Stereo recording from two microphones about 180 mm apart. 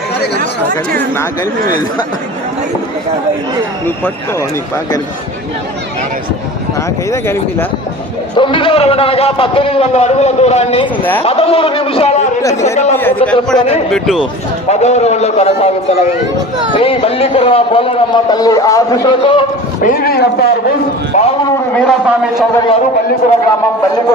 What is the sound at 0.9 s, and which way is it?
Speech, 15° left (ahead or behind).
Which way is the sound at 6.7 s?
15° left (ahead or behind).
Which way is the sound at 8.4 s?
30° left (ahead or behind).